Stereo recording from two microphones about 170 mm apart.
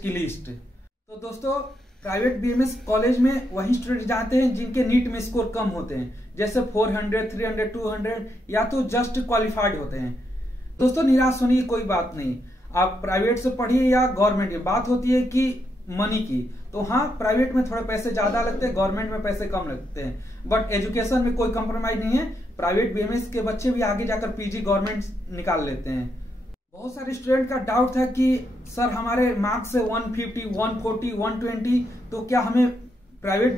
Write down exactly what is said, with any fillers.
की लिस्ट। तो दोस्तों प्राइवेट बीएमएस कॉलेज में वही स्टूडेंट जाते हैं जिनके नीट में स्कोर कम होते हैं, जैसे चार सौ, तीन सौ, दो सौ या तो जस्ट क्वालिफाइड होते हैं। दोस्तों निराश होने की कोई बात नहीं, आप प्राइवेट से पढ़िए या गवर्नमेंट, बात होती है कि मनी की। तो हाँ, प्राइवेट में थोड़े पैसे ज्यादा लगते हैं, गवर्नमेंट में पैसे कम लगते हैं, बट एजुकेशन में कोई कंप्रोमाइज नहीं है। प्राइवेट बीएमएस के बच्चे भी आगे जाकर पीजी गवर्नमेंट निकाल लेते हैं। बहुत सारे स्टूडेंट का डाउट था कि सर हमारे मार्क्स है एक सौ पचास, एक सौ चालीस, एक सौ बीस, तो क्या हमें प्राइवेट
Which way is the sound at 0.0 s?
15° left (ahead or behind).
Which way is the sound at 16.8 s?
15° left (ahead or behind).